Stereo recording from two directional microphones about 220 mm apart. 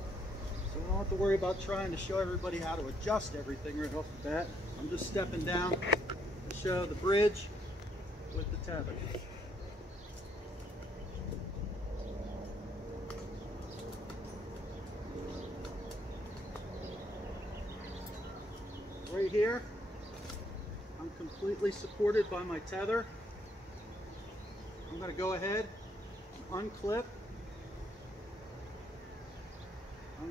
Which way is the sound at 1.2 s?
5° left (ahead or behind).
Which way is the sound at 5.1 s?
15° left (ahead or behind).